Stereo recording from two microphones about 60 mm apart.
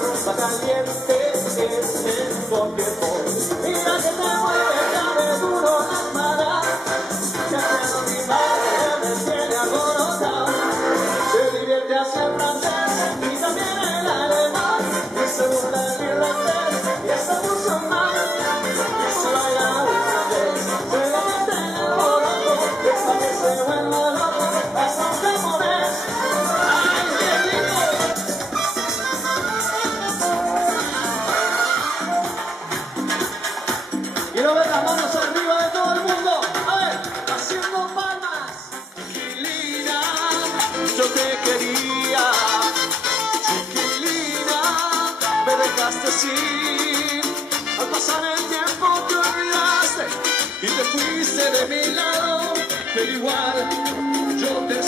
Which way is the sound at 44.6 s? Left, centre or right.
Centre.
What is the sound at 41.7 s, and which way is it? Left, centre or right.
Music, centre.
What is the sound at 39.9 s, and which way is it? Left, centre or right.
Salsa music, right.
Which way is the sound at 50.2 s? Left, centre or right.
Right.